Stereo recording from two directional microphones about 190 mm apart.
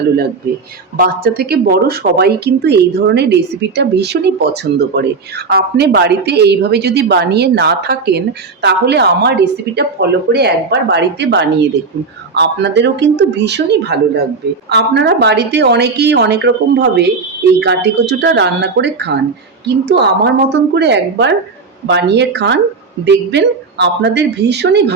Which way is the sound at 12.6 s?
65° right (ahead or behind).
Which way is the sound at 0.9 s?
50° right (ahead or behind).